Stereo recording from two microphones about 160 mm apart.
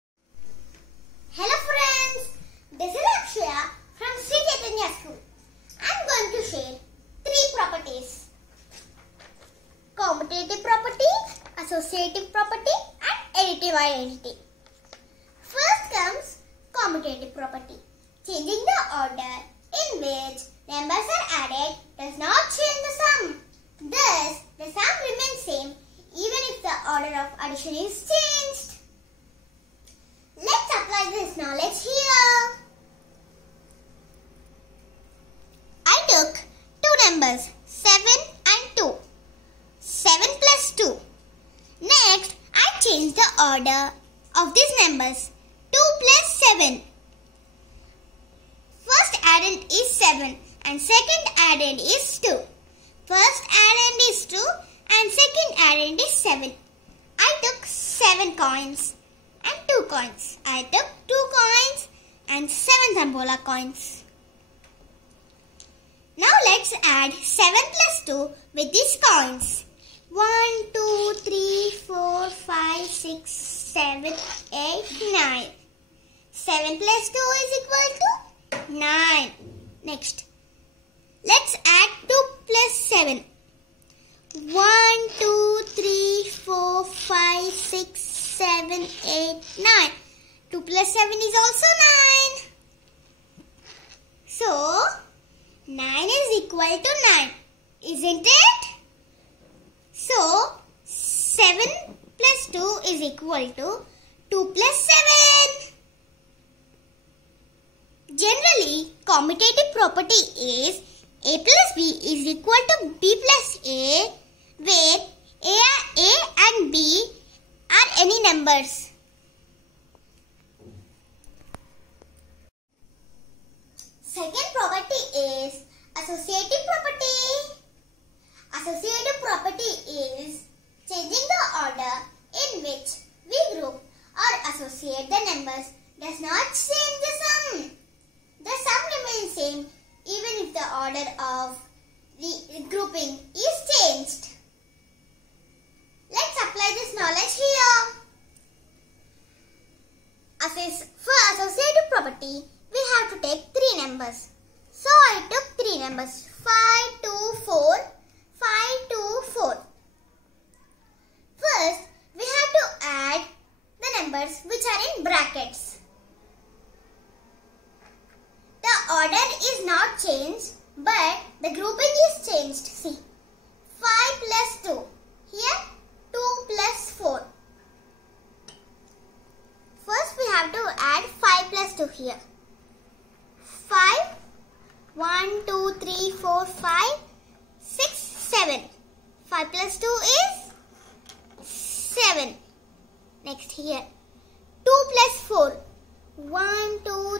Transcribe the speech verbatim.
Hello friends, this is Akshaya from Sri Chaitanya School. I am going to share three properties: commutative property, associative property and additive identity. First comes commutative property. Changing the order in which numbers are added does not change the sum. Thus, the sum remains same even if the order of addition is changed. Let's apply this knowledge here. I took two numbers, seven and two. seven plus two. Next, I changed the order of these numbers. two plus seven. First addend is seven and second addend is two. First addend is two and second addend is seven. I took seven coins and two coins. I took two coins and seven Sampola coins. Now let's add seven plus two with these coins. one, two, three, four, five, six, seven, eight, nine. seven plus two is equal to nine. Next, let's add two plus seven. one, two, three, four, five, six, seven, eight, nine. two plus seven is also nine. So, nine is equal to nine, isn't it? So, seven plus two is equal to two plus seven. Generally, commutative property is A plus B is equal to B plus A, where A, A and B are any numbers. Second property is associative property. Associative property is changing the order in which we group or associate the numbers does not change the sum. The sum remains same even if the order of the grouping is changed. Let's apply this knowledge here. For associative property, we have to take three numbers. So I took three numbers, five, two, four, five, two, four. First, we have to add the numbers which are in brackets. The order is not changed, but the grouping is changed. See, five plus two. Here, two plus four. First, we have to add five plus two here. five, one, two, three, four, five, six, seven. five plus two is seven. Next here, two plus four. one, two,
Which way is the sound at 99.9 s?
40° left (ahead or behind).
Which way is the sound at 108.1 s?
40° left (ahead or behind).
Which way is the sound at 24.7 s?
Centre (ahead or behind).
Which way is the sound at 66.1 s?
40° left (ahead or behind).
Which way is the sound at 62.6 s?
40° left (ahead or behind).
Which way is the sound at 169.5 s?
Centre (ahead or behind).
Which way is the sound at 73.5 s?
40° left (ahead or behind).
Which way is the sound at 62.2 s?
40° left (ahead or behind).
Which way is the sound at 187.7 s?
Centre (ahead or behind).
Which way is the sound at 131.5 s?
Centre (ahead or behind).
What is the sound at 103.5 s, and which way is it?
Child singing, 40° left (ahead or behind).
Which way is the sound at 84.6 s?
45° left (ahead or behind).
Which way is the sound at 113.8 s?
30° left (ahead or behind).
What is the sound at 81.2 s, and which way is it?
A child's voice, 40° left (ahead or behind).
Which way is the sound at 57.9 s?
50° left (ahead or behind).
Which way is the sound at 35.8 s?
35° left (ahead or behind).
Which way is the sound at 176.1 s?
Centre (ahead or behind).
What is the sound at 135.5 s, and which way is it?
A child's voice, centre (ahead or behind).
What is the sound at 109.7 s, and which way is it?
A child's voice, 20° left (ahead or behind).